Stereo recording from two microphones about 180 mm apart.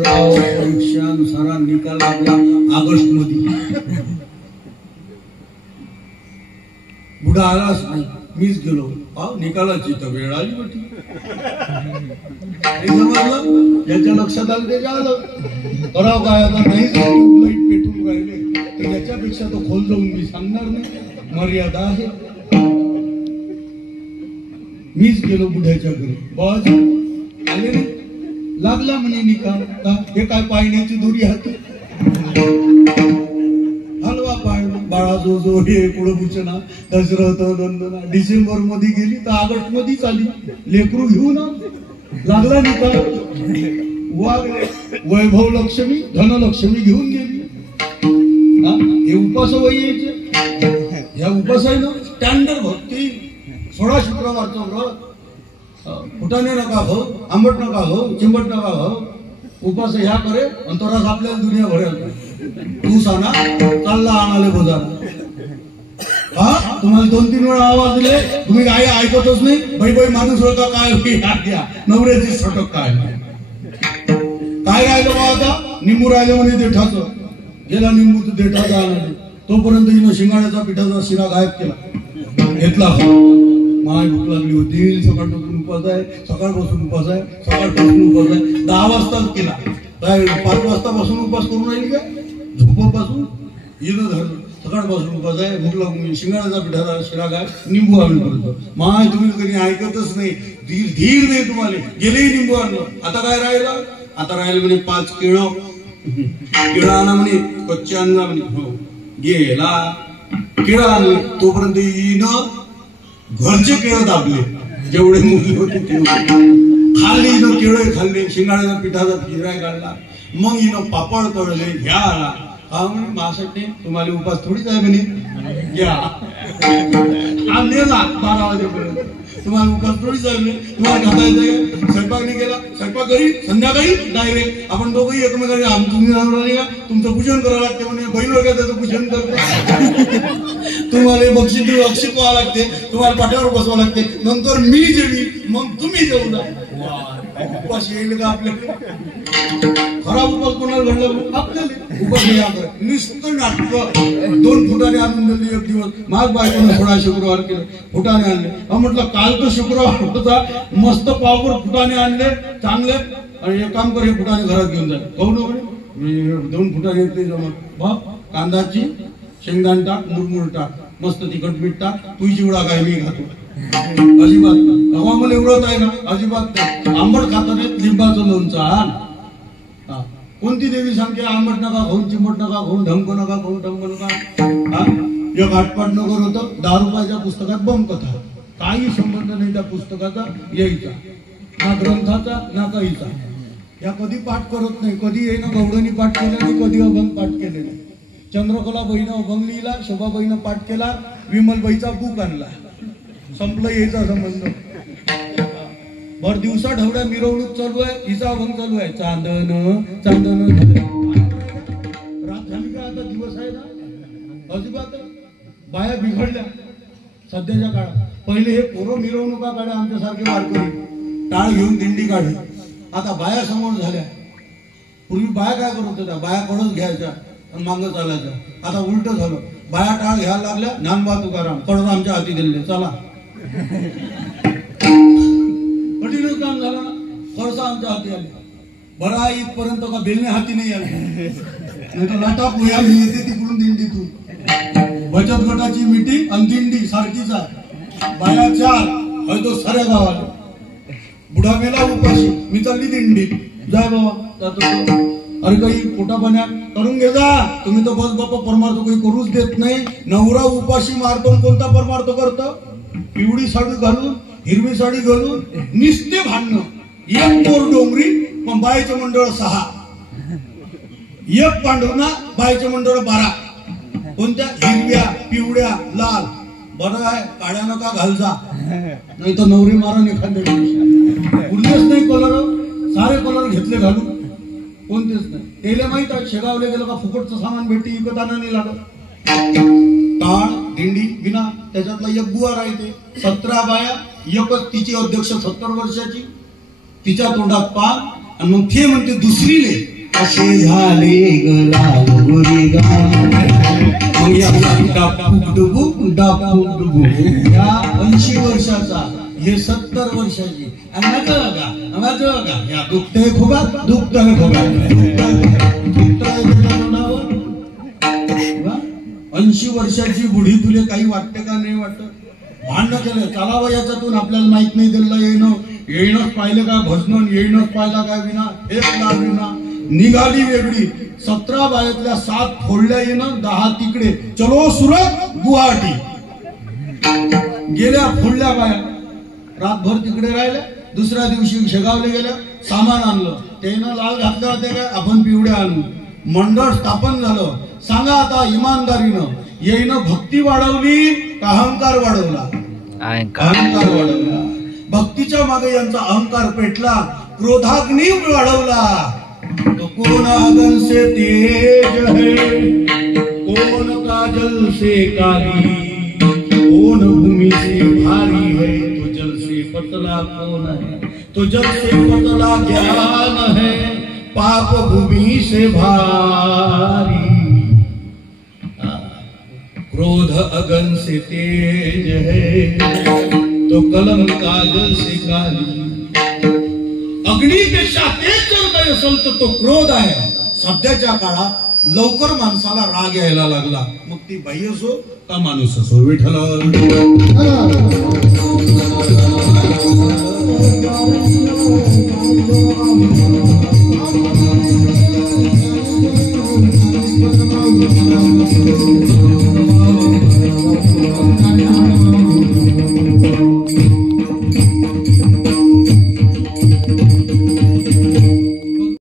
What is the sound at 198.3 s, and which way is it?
A man's voice, 40° right (ahead or behind).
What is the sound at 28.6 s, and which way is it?
A man's voice, 50° right (ahead or behind).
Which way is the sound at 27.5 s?
50° right (ahead or behind).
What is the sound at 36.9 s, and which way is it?
A man's voice, 45° right (ahead or behind).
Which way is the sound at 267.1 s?
40° right (ahead or behind).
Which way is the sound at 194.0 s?
70° right (ahead or behind).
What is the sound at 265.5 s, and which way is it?
A man's voice, 50° right (ahead or behind).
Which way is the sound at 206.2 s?
45° right (ahead or behind).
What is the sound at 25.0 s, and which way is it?
A man's voice, 50° right (ahead or behind).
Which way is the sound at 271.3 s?
50° right (ahead or behind).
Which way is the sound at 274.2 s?
45° right (ahead or behind).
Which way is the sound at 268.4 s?
45° right (ahead or behind).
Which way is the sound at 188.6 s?
55° right (ahead or behind).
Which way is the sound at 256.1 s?
50° right (ahead or behind).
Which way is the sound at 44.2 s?
50° right (ahead or behind).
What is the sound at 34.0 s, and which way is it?
Music, 45° right (ahead or behind).